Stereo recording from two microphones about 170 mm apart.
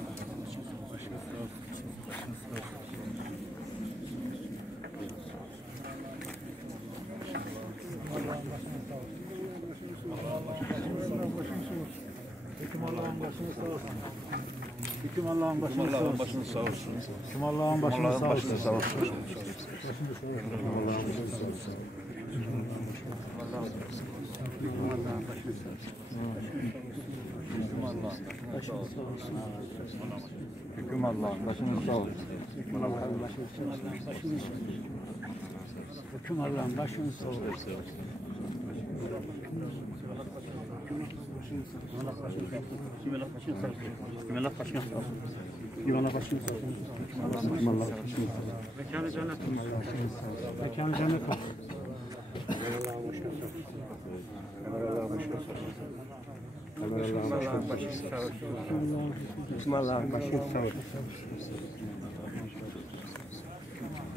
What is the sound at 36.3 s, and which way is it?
Speech, 10° left (ahead or behind).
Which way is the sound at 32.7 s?
15° left (ahead or behind).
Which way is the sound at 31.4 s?
35° left (ahead or behind).